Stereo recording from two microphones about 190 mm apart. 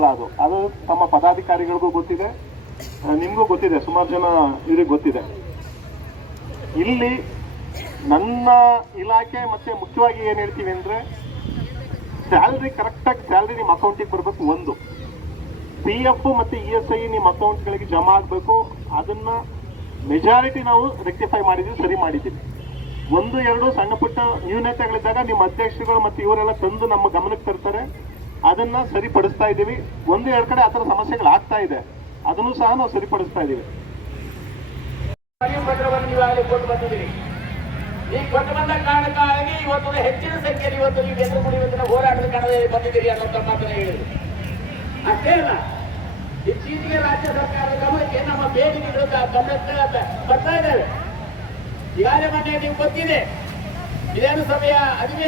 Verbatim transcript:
ಅದು ಅದು ತಮ್ಮ ಪದಾಧಿಕಾರಿಗಳಿಗೂ ಗೊತ್ತಿದೆ, ನಿಮಗೂ ಗೊತ್ತಿದೆ, ಸುಮಾರು ಜನ ಇವ್ರಿಗೆ ಗೊತ್ತಿದೆ. ಇಲ್ಲಿ ನನ್ನ ಇಲಾಖೆ ಮತ್ತೆ ಮುಖ್ಯವಾಗಿ ಏನು ಹೇಳ್ತೀವಿ ಅಂದರೆ, ಸ್ಯಾಲ್ರಿ ಕರೆಕ್ಟಾಗಿ ಸ್ಯಾಲ್ರಿ ನಿಮ್ಮ ಅಕೌಂಟಿಗೆ ಬರಬೇಕು. ಒಂದು ಪಿ ಎಫ್ ಮತ್ತು ಇ ಎಸ್ ಐ ನಿಮ್ಮ ಅಕೌಂಟ್ಗಳಿಗೆ ಜಮಾ ಆಗಬೇಕು. ಅದನ್ನ ಮೆಜಾರಿಟಿ ನಾವು ರೆಕ್ಟಿಫೈ ಮಾಡಿದ್ದೀವಿ, ಸರಿ ಮಾಡಿದ್ದೀವಿ. ಒಂದು ಎರಡು ಸಣ್ಣ ಪುಟ್ಟ ನ್ಯೂನತೆಗಳಿದ್ದಾಗ ನಿಮ್ಮ ಅಧ್ಯಕ್ಷರುಗಳು ಮತ್ತು ಇವರೆಲ್ಲ ತಂದು ನಮ್ಮ ಗಮನಕ್ಕೆ ತರ್ತಾರೆ, ಅದನ್ನ ಸರಿಪಡಿಸ್ತಾ ಇದ್ದೀವಿ. ಒಂದು ಎರಡು ಕಡೆ ಆ ಥರ ಸಮಸ್ಯೆಗಳು ಆಗ್ತಾ ಇದೆ, ಅದನ್ನು ಸಹ ನಾವು ಸರಿಪಡಿಸ್ತಾ ಇದ್ದೀವಿ. ಕೊಟ್ಟು ಬಂದಿದ್ದೀವಿ. ಈಗ ಕೊಟ್ಟು ಬಂದ ಕಾರಣಕ್ಕಾಗಿ ಇವತ್ತು ಹೆಚ್ಚಿನ ಸಂಖ್ಯೆಯಲ್ಲಿ ಇವತ್ತು ನೀವು ಗೆದ್ದು ಕುಡಿಯುವಂತಹ ಹೋರಾಟದ ಕಾರಣದಲ್ಲಿ ಬಂದಿದ್ದೀರಿ ಅನ್ನೋಂಥ ಮಾತನ್ನ ಹೇಳಿದ್ರು. ಅಷ್ಟೇ ಅಲ್ಲ, ಇತ್ತೀಚೆಗೆ ರಾಜ್ಯ ಸರ್ಕಾರದ ಗಮನಕ್ಕೆ ನಮ್ಮ ಬೇಡಿಕೆಗಳು ಬರ್ತಾ ಇದ್ದಾವೆ. ಈಗಾಗಲೇ ಮೊನ್ನೆ ನೀವು ಗೊತ್ತಿದೆ, ವಿಧಾನಸಭೆಯ ಅಧಿವೇಶನ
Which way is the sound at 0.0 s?
35° right (ahead or behind).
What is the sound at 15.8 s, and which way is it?
Speech, 35° right (ahead or behind).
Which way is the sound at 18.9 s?
40° right (ahead or behind).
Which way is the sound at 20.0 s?
35° right (ahead or behind).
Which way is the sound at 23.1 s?
45° right (ahead or behind).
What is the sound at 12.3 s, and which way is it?
Speech, 40° right (ahead or behind).